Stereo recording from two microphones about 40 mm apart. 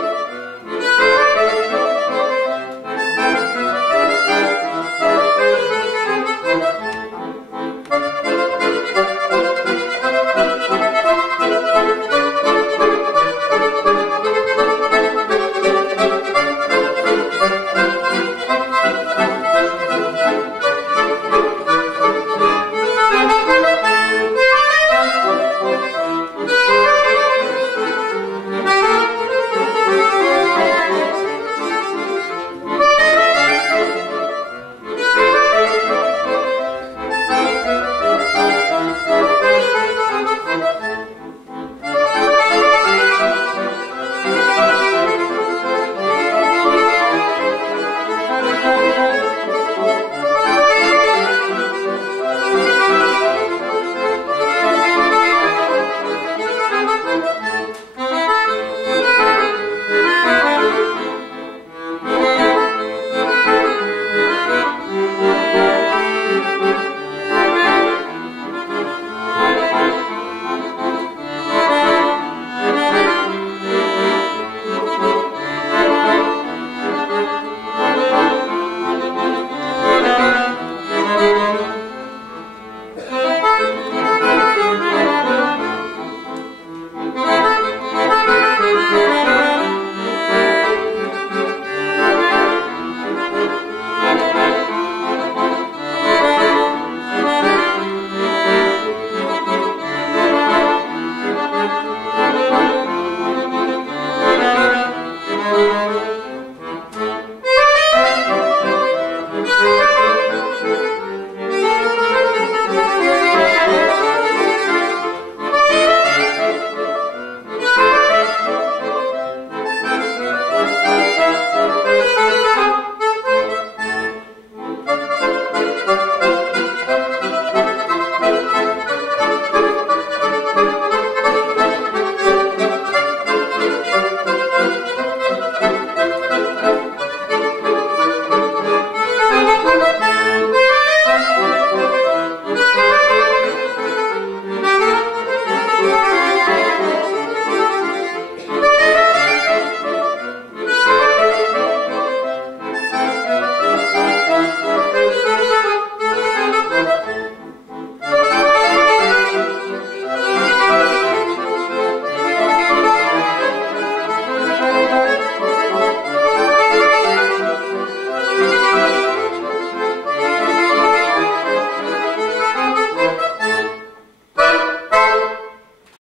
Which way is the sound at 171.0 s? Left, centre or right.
Centre.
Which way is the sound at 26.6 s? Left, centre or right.
Centre.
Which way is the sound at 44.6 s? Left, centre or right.
Centre.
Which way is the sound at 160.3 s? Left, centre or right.
Centre.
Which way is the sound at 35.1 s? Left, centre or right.
Centre.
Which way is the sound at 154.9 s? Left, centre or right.
Centre.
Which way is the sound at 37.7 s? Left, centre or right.
Centre.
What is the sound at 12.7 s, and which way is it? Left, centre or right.
Accordion, centre.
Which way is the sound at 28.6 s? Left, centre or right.
Centre.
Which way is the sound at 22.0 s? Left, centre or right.
Centre.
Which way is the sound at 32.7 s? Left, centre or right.
Centre.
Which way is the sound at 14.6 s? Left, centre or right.
Centre.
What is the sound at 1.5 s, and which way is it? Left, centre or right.
Accordion, centre.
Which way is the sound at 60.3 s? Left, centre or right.
Centre.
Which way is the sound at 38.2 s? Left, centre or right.
Centre.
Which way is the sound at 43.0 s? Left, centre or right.
Right.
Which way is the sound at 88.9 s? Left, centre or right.
Centre.